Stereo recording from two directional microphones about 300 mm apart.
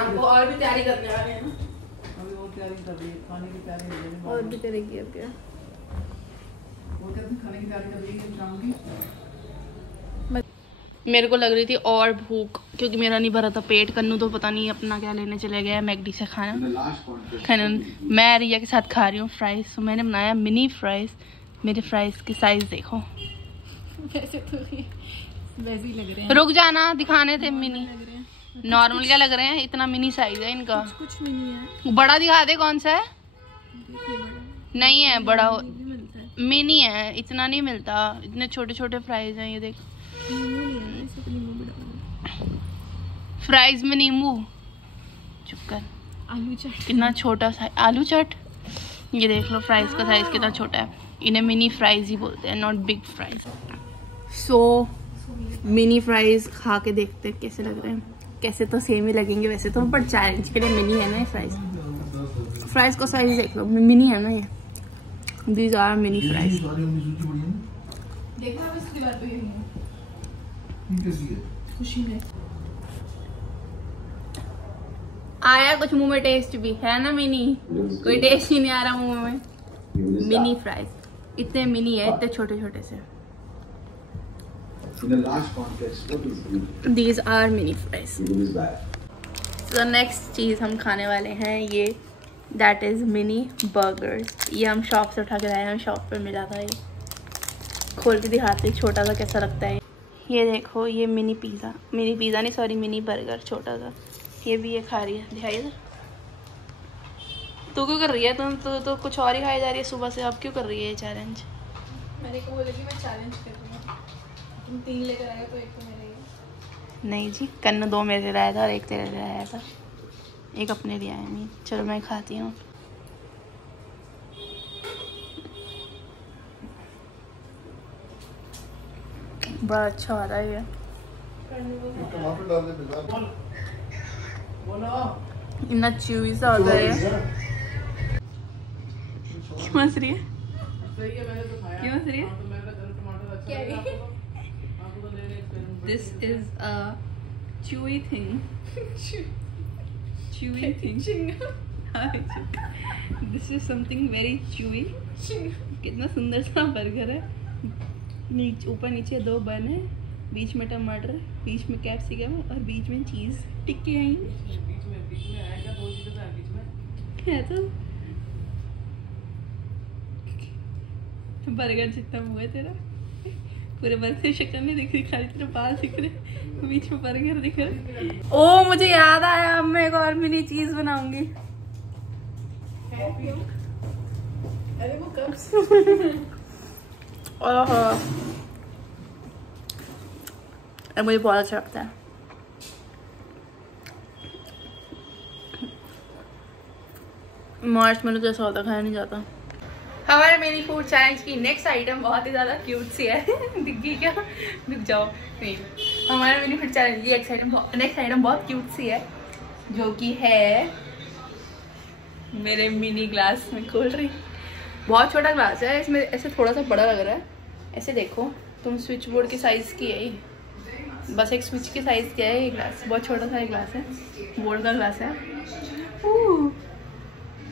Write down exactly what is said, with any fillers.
वो और भी तैयारी करने वाले हैं ना, अभी वो तैयारी कर रही है, खाने की तैयारी कर रही है और भी तैयारी की अब क्या वो कहते हैं खाने की तैयारी कर रही है शाम की। मेरे को लग रही थी और भूख क्योंकि मेरा नहीं भरा था पेट। कन्नू तो पता नहीं अपना क्या लेने चले गया मैकडी से खाना खाना मैं रिया के साथ खा रही हूँ फ्राइज। तो मैंने बनाया मिनी फ्राइज। मेरे फ्राइज की साइज देखो, वैसे तो वैसे ही लग रहे हैं। रुक जाना, दिखाने थे मिनी नॉर्मल क्या लग रहे हैं, इतना मिनी साइज है इनका। कुछ, कुछ मिनी है। बड़ा दिखा दे कौन सा है। नहीं है बड़ा, मिनी है, इतना नहीं मिलता। इतने छोटे छोटे फ्राइज हैं ये देख। फ्राइज में नींबू, चुप कर। आलू चाट कितना छोटा सा आलू चाट। ये देख लो फ्राइज का साइज कितना छोटा है। इन्हें मिनी फ्राइज ही बोलते हैं, not big fries. So mini fries खा के देखते हैं कैसे लग रहे हैं। कैसे तो सेम ही लगेंगे वैसे तो, पर चैलेंज के लिए मिनी है ना ये फ्राइज। फ्राइज का साइज देख लो, मिनी है ना ये। These are mini fries. आया कुछ मुंह में टेस्ट भी है ना मिनी, कोई टेस्ट ही नहीं आ रहा मुंह में। मिनी फ्राइज इतने मिनी है, इतने छोटे छोटे से। These are mini fries. So next चीज हम खाने वाले हैं ये, that is mini burgers। ये हम शॉप से उठा के लाए हैं, शॉप पे मिला था। ये खोल के दिखाते छोटा सा कैसा लगता है। ये देखो ये मिनी पिज़्ज़ा, मिनी पिज़्ज़ा नहीं सॉरी मिनी बर्गर छोटा सा। ये भी ये खा रही है, दिखाइए तो। तू क्यों कर रही है? तुम तो, तो कुछ और ही खाई जा रही है सुबह से, अब क्यों कर रही है ये चैलेंज? मैंने को बोला कि मैं चैलेंज कर रही हूँ। तुम तीन लेकर आए तो एक तो मेरे ही। नहीं जी, कन्नू दो मेरे लिए लाया था और एक तेरे लिए लाया था, एक अपने लिए आया नहीं। चलो मैं खाती हूँ। बड़ा अच्छा आ रहा है ये। इतना च्यूई सा होता है। क्यों हंस रही है? क्यों हंस रही है? This is a chewy thing. Chewy thing. This is something very chewy. कितना सुंदर सा बर्गर है। नीचे ऊपर नीचे दो बन है, बीच में टमाटर, बीच में कैप्सिकम और बीच में चीज टिक्की आई है। तो बर्गर जितना मुँह है तेरा, पूरे बर्गर की शक्ल नहीं दिख रही, खाली तेरे बाल दिख रहे, बीच में बर्गर दिख रहा। ओ मुझे याद आया, अब मैं एक और मिनी चीज बनाऊंगी। अरे वो कब से ओहो, मुझे बहुत अच्छा लगता है। मार्च में जैसा होता खाया नहीं जाता। हमारे मिनी फूड चैलेंज की नेक्स्ट आइटम बहुत ही ज़्यादा क्यूट सी है। दिख गई क्या? दिख जाओ नहीं। हमारे मिनी फूड चैलेंज की नेक्स्ट आइटम नेक्स्ट आइटम बहुत क्यूट सी है, जो कि है मेरे मिनी ग्लास में कोल्ड ड्रिंक। बहुत छोटा ग्लास है, इसमें ऐसे थोड़ा सा बड़ा लग रहा है। ऐसे देखो तुम, स्विच बोर्ड की साइज़ की है, बस एक स्विच की साइज़ क्या है ये ग्लास। बहुत छोटा सा ग्लास है, बोर्ड का ग्लास है।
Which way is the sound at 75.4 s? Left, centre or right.
Centre.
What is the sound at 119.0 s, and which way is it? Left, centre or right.
Speech, left.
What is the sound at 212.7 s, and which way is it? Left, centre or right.
A woman's voice, centre.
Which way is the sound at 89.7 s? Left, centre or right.
Centre.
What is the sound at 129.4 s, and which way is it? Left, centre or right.
Speech, centre.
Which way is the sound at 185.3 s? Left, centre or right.
Centre.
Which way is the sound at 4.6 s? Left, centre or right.
Centre.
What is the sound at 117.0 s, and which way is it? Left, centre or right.
A woman's voice, centre.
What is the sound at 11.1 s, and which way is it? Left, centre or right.
A woman's voice, centre.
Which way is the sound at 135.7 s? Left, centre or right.
Centre.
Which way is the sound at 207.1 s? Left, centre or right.
Centre.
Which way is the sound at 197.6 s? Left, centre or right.
Centre.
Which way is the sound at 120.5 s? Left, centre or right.
Centre.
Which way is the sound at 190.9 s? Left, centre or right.
Centre.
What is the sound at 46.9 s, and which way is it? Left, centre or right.
A woman's voice, centre.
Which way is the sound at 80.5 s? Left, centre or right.
Centre.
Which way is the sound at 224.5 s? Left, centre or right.
Centre.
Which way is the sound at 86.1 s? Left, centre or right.
Centre.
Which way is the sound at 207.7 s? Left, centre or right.
Centre.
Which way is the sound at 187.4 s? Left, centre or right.
Centre.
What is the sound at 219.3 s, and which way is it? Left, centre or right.
A woman's voice, centre.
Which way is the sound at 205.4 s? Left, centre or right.
Centre.